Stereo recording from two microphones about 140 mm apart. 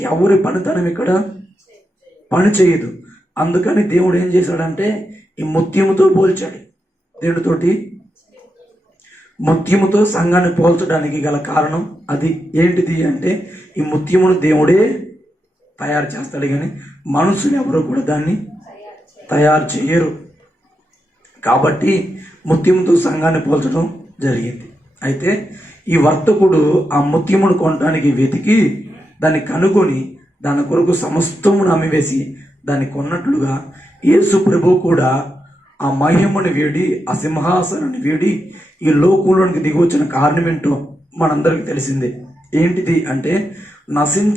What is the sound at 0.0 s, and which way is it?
A man's voice, 15° left (ahead or behind).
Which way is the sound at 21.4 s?
15° left (ahead or behind).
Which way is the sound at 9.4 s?
15° left (ahead or behind).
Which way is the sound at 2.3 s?
15° left (ahead or behind).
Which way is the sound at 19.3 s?
15° left (ahead or behind).